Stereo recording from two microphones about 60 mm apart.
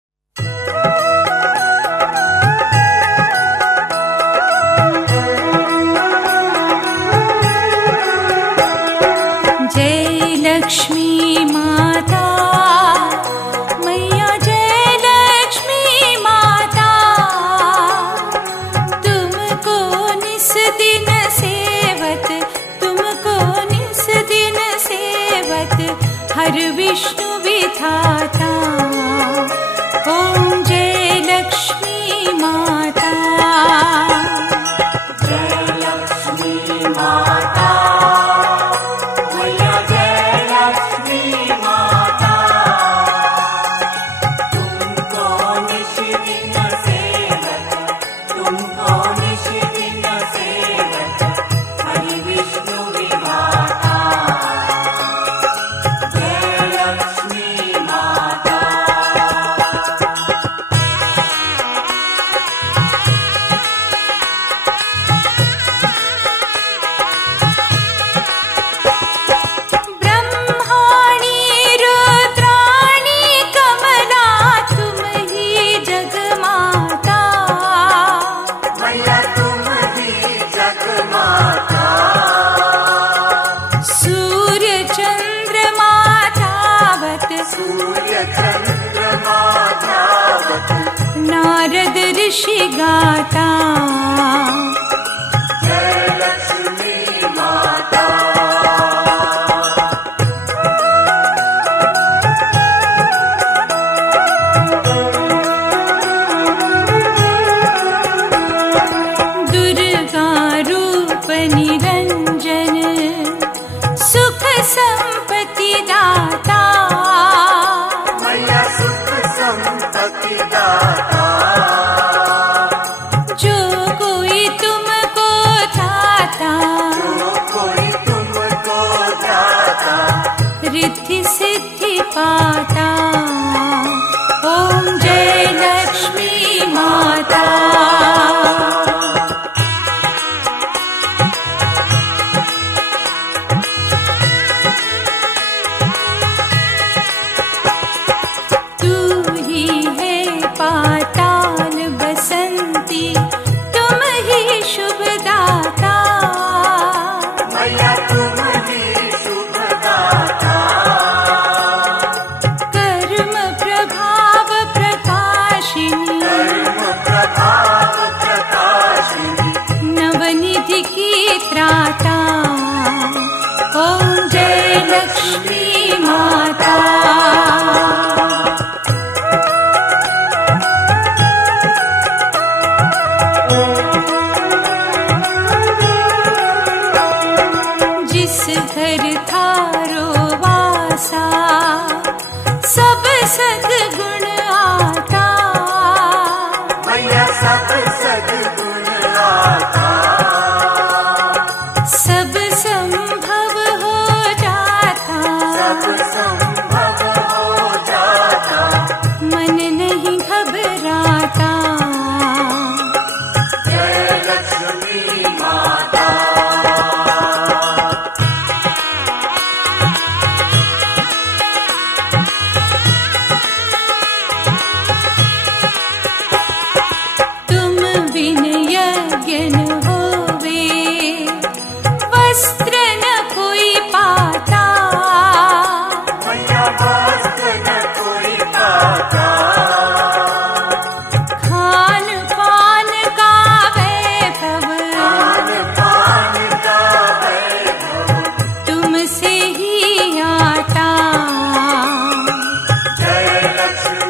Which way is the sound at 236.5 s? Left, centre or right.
Right.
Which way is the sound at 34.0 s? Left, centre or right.
Right.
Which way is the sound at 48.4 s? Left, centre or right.
Right.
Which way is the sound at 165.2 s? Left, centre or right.
Right.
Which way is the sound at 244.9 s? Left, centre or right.
Right.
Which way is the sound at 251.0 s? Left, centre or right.
Right.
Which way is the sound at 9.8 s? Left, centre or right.
Centre.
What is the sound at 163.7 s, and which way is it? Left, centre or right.
Music, right.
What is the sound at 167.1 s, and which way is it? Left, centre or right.
Music, right.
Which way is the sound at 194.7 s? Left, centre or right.
Right.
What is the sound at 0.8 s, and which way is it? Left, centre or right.
Music, right.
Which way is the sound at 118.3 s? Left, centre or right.
Right.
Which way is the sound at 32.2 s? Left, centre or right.
Right.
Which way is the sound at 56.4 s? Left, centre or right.
Right.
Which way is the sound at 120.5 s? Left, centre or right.
Right.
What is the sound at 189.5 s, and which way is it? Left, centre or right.
Music, right.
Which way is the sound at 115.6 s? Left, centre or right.
Centre.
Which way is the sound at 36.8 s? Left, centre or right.
Right.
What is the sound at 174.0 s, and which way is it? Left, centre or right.
Music, right.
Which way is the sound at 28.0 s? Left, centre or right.
Right.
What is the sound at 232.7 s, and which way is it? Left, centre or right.
Music, centre.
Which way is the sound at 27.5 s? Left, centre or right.
Centre.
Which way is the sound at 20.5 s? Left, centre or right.
Centre.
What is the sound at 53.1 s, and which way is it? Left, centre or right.
Music, right.